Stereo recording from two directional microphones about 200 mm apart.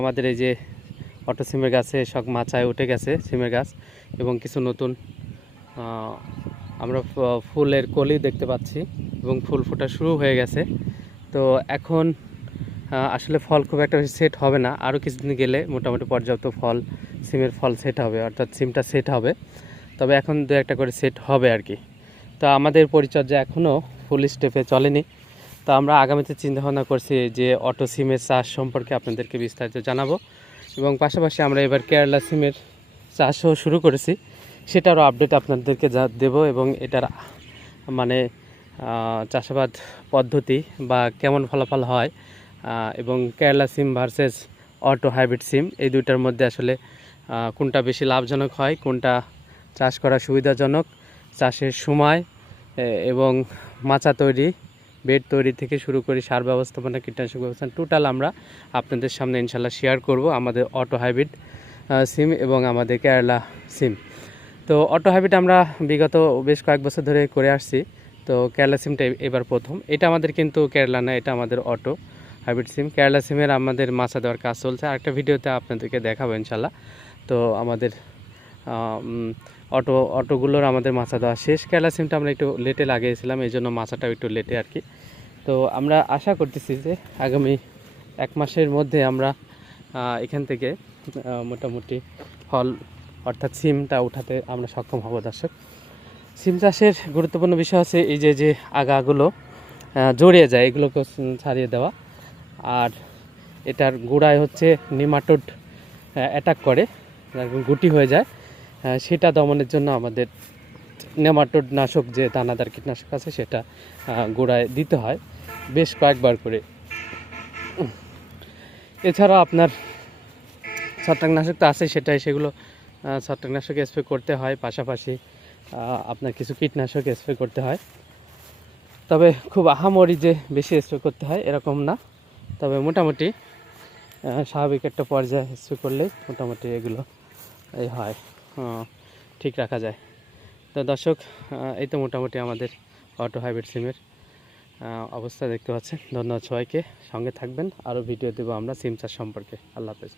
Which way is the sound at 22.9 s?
20° right (ahead or behind).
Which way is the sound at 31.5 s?
5° left (ahead or behind).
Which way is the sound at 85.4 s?
35° right (ahead or behind).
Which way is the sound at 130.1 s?
Centre (ahead or behind).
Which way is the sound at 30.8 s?
20° left (ahead or behind).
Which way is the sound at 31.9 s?
15° right (ahead or behind).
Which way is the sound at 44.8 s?
10° left (ahead or behind).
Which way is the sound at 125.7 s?
30° right (ahead or behind).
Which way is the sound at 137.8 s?
20° right (ahead or behind).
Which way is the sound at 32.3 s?
25° right (ahead or behind).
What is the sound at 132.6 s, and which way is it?
Speech, 15° right (ahead or behind).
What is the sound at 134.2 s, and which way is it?
Speech, 25° right (ahead or behind).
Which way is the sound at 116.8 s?
35° left (ahead or behind).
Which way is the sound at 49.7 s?
15° left (ahead or behind).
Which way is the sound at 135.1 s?
15° right (ahead or behind).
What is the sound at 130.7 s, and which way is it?
Speech, 30° right (ahead or behind).